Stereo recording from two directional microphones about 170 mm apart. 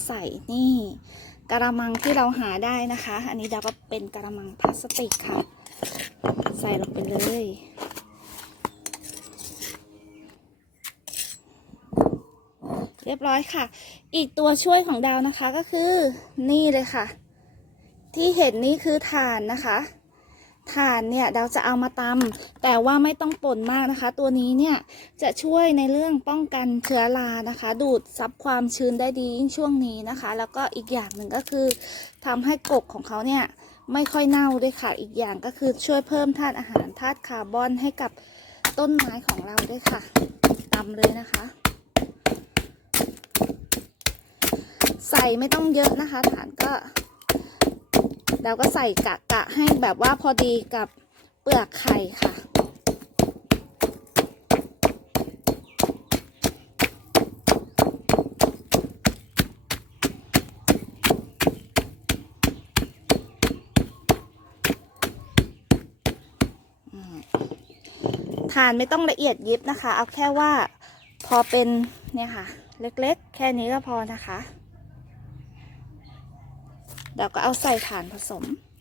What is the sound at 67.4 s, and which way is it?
Horse, 20° left (ahead or behind).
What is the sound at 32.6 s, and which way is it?
Speech, 5° left (ahead or behind).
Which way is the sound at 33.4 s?
20° left (ahead or behind).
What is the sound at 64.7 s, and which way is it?
Chop, centre (ahead or behind).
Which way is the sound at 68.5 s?
15° left (ahead or behind).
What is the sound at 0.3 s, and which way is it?
A woman's voice, 20° left (ahead or behind).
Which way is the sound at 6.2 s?
20° left (ahead or behind).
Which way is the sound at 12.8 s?
40° left (ahead or behind).